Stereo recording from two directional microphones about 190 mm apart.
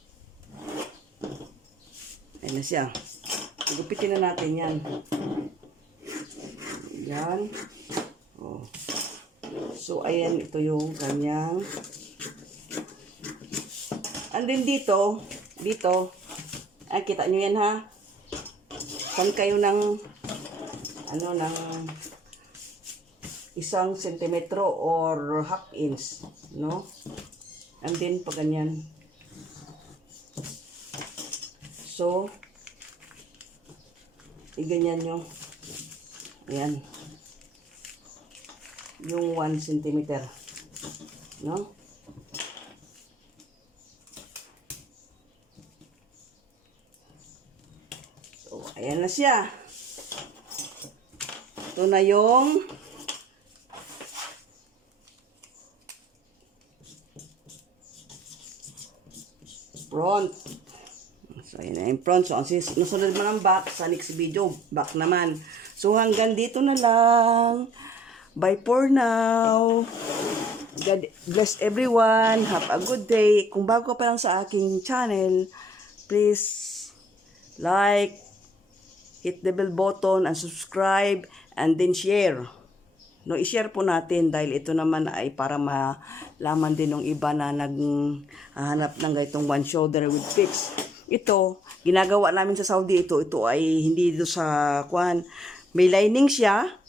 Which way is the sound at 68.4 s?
Centre (ahead or behind).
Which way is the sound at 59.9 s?
30° right (ahead or behind).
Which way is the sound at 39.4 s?
20° right (ahead or behind).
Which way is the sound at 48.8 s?
40° right (ahead or behind).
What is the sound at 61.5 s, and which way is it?
Speech, 45° right (ahead or behind).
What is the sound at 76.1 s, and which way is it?
Speech, 10° left (ahead or behind).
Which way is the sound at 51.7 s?
50° right (ahead or behind).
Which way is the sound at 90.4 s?
55° left (ahead or behind).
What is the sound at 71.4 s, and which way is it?
Speech, 15° left (ahead or behind).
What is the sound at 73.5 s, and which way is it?
Speech, 20° right (ahead or behind).